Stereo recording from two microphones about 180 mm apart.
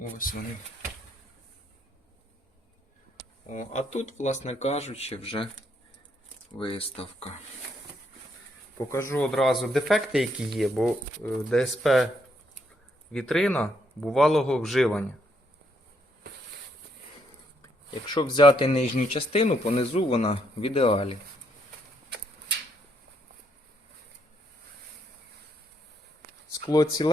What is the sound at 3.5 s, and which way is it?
Speech, 40° left (ahead or behind).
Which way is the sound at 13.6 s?
Centre (ahead or behind).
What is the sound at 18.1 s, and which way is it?
Speech, 25° left (ahead or behind).